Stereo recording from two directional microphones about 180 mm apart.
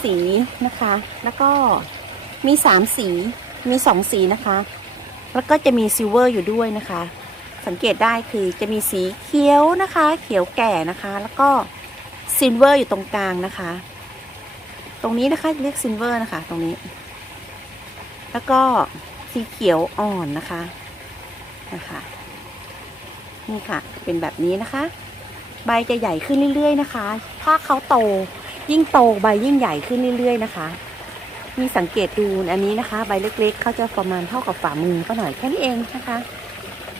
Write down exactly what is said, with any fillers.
สีนะคะแล้วก็มีสามสีมีสองสีนะคะแล้วก็จะมีซิลเวอร์อยู่ด้วยนะคะสังเกตได้คือจะมีสีเขียวนะคะเขียวแก่นะคะแล้วก็ซิลเวอร์อยู่ตรงกลางนะคะตรงนี้นะคะเรียกซิลเวอร์นะคะตรงนี้แล้วก็สีเขียวอ่อนนะคะนะคะนี่ค่ะเป็นแบบนี้นะคะใบจะใหญ่ขึ้นเรื่อยๆนะคะถ้าเขาโตยิ่งโตใบยิ่งใหญ่ขึ้นเรื่อยๆนะคะมีสังเกตดูอันนี้นะคะใบเล็กๆเขาจะประมาณเท่ากับฝ่ามือก็หน่อยแค่นี้เองนะคะ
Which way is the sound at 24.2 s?
Centre (ahead or behind).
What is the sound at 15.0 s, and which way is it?
Speech, centre (ahead or behind).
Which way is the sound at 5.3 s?
Centre (ahead or behind).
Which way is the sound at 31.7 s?
5° right (ahead or behind).